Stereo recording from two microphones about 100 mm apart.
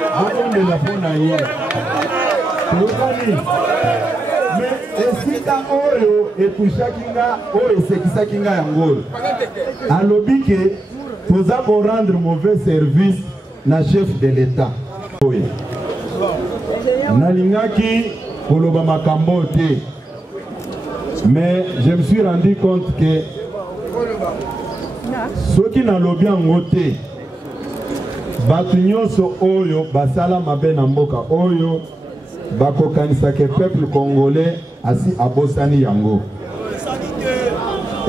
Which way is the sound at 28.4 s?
5° right (ahead or behind).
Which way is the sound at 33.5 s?
25° right (ahead or behind).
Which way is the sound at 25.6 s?
Centre (ahead or behind).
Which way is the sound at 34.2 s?
5° right (ahead or behind).